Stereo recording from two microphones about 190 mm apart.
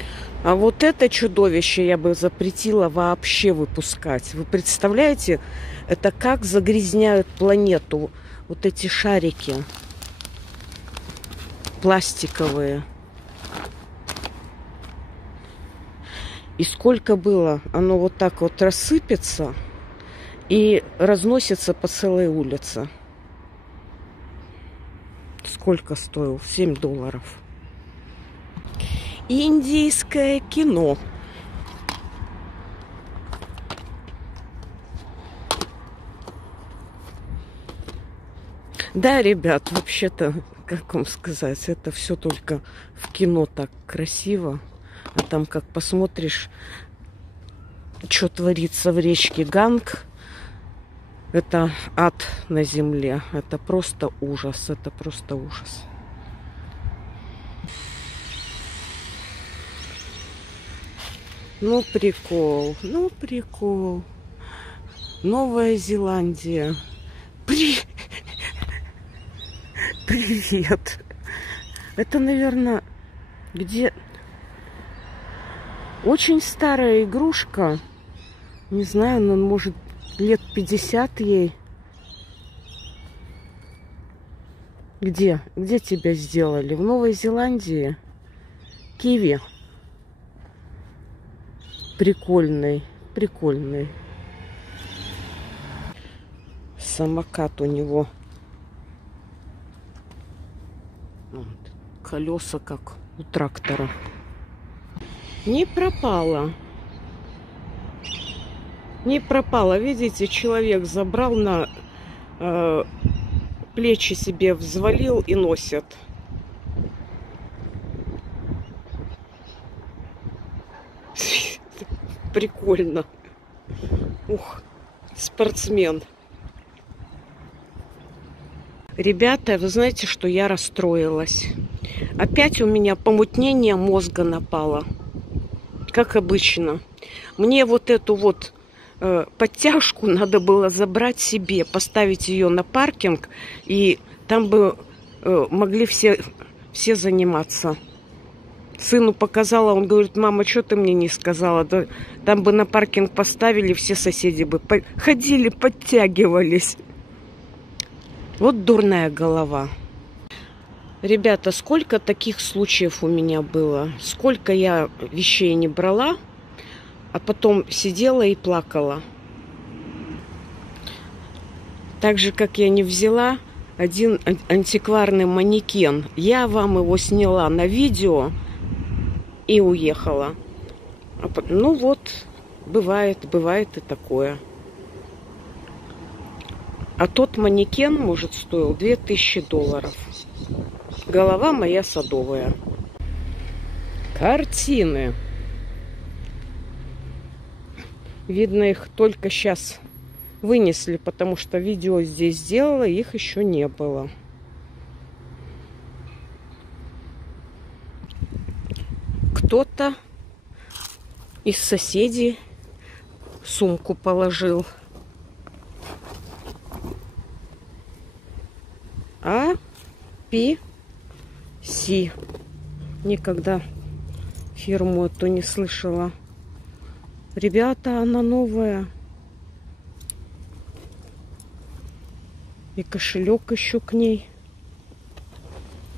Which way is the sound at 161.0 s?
Centre (ahead or behind).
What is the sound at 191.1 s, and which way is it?
Speech, 5° left (ahead or behind).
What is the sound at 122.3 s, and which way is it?
Speech, centre (ahead or behind).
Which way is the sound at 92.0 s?
25° left (ahead or behind).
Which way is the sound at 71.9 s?
20° left (ahead or behind).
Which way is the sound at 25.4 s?
10° left (ahead or behind).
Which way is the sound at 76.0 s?
25° left (ahead or behind).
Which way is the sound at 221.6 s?
5° left (ahead or behind).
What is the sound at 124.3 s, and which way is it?
Speech, centre (ahead or behind).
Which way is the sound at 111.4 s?
5° right (ahead or behind).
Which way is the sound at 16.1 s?
Centre (ahead or behind).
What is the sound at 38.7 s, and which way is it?
Speech, 5° right (ahead or behind).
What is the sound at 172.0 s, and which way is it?
Speech, 5° left (ahead or behind).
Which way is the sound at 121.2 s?
Centre (ahead or behind).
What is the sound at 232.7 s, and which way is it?
Speech, 5° left (ahead or behind).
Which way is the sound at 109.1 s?
Centre (ahead or behind).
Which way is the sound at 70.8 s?
15° left (ahead or behind).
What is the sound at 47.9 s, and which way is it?
Speech, 5° right (ahead or behind).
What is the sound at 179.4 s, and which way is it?
Speech, 5° left (ahead or behind).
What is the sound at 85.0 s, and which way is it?
Speech, 20° left (ahead or behind).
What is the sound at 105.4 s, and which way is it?
Speech, 5° right (ahead or behind).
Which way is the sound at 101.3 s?
5° left (ahead or behind).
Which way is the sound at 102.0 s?
Centre (ahead or behind).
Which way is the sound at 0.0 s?
Centre (ahead or behind).